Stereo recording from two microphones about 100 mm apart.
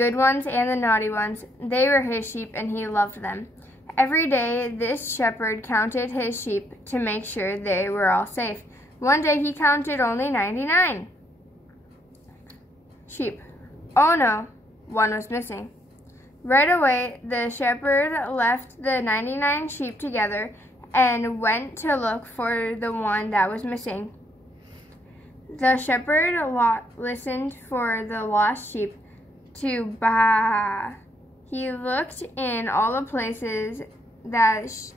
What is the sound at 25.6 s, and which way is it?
A woman's voice, 15° left (ahead or behind).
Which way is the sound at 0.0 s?
25° left (ahead or behind).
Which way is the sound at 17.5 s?
20° left (ahead or behind).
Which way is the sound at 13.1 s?
20° left (ahead or behind).